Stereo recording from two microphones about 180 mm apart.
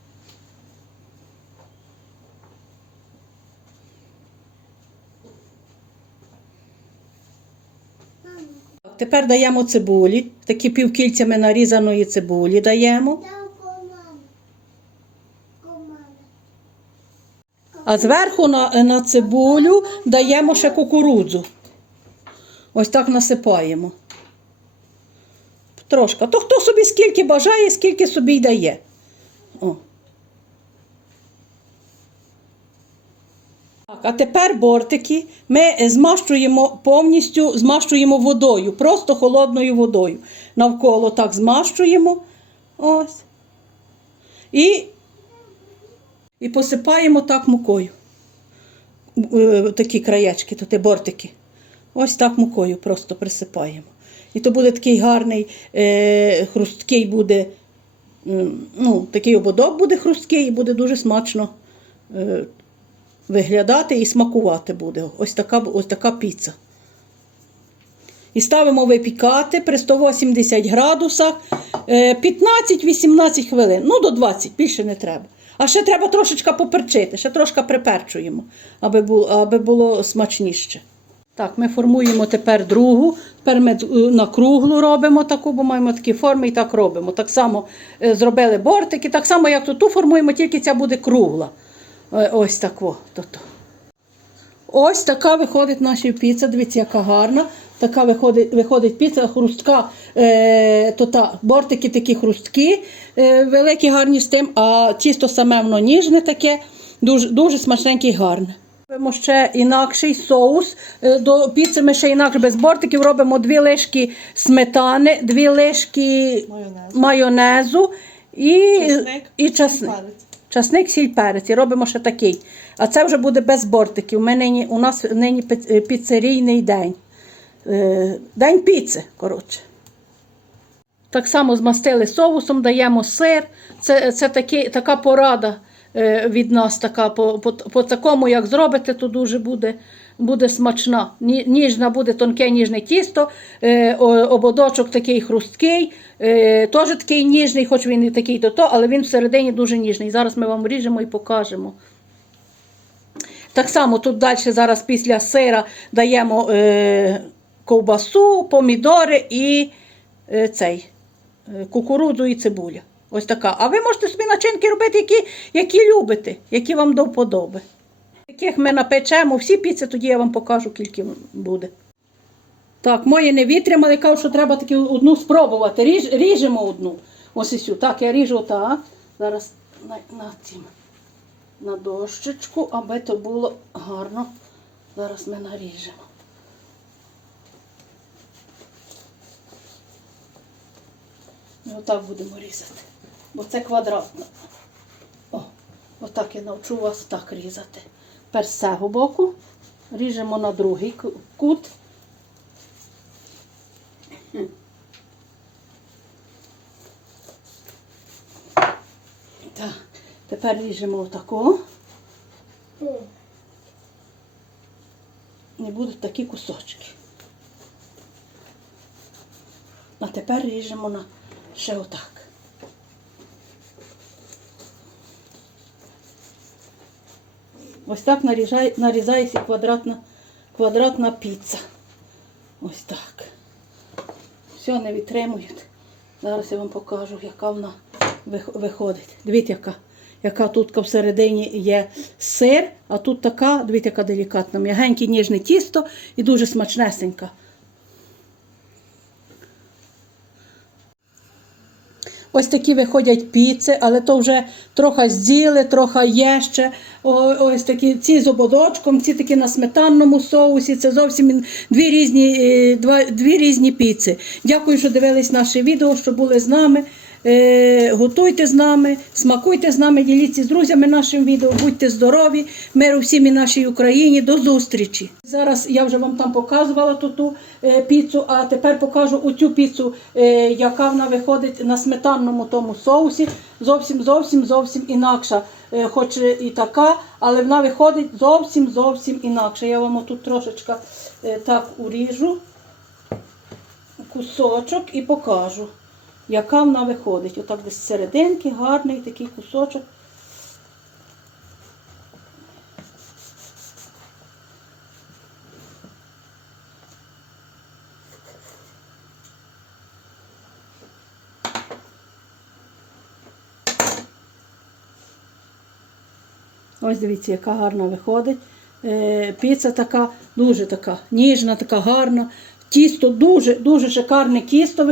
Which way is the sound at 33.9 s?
30° right (ahead or behind).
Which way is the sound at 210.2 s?
25° right (ahead or behind).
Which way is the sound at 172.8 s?
45° right (ahead or behind).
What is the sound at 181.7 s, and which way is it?
Speech, 15° right (ahead or behind).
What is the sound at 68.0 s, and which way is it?
Speech, 40° right (ahead or behind).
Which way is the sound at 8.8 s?
50° right (ahead or behind).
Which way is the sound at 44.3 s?
40° right (ahead or behind).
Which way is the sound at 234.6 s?
30° right (ahead or behind).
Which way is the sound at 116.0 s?
15° right (ahead or behind).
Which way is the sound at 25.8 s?
45° right (ahead or behind).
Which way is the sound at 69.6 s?
45° right (ahead or behind).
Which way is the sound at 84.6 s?
15° right (ahead or behind).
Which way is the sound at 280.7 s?
45° right (ahead or behind).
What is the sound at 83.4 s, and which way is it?
Speech, 35° right (ahead or behind).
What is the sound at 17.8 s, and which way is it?
A woman's voice, 10° right (ahead or behind).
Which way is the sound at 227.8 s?
45° right (ahead or behind).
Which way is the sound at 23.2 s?
55° right (ahead or behind).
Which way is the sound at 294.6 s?
40° right (ahead or behind).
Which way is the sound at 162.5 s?
5° left (ahead or behind).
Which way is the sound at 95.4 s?
50° right (ahead or behind).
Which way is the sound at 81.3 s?
5° right (ahead or behind).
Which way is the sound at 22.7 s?
50° right (ahead or behind).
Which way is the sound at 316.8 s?
45° right (ahead or behind).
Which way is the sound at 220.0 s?
35° right (ahead or behind).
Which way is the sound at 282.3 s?
20° right (ahead or behind).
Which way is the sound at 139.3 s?
10° left (ahead or behind).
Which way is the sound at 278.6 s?
45° right (ahead or behind).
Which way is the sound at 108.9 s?
10° right (ahead or behind).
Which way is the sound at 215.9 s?
30° right (ahead or behind).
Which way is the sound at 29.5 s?
40° right (ahead or behind).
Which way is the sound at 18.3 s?
30° right (ahead or behind).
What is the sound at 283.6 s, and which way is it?
Speech, 35° right (ahead or behind).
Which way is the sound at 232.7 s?
45° right (ahead or behind).